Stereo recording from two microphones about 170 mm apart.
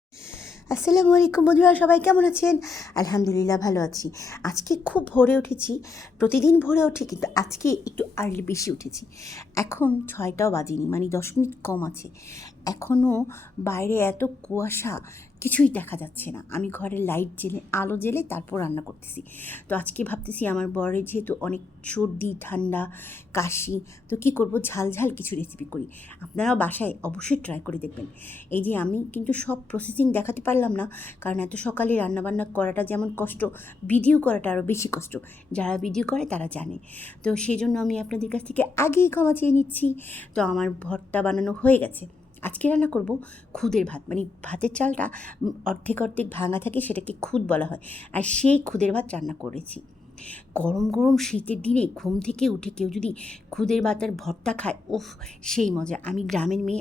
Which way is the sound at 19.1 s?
10° left (ahead or behind).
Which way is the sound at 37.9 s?
5° left (ahead or behind).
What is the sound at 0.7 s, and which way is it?
A woman's voice, 15° left (ahead or behind).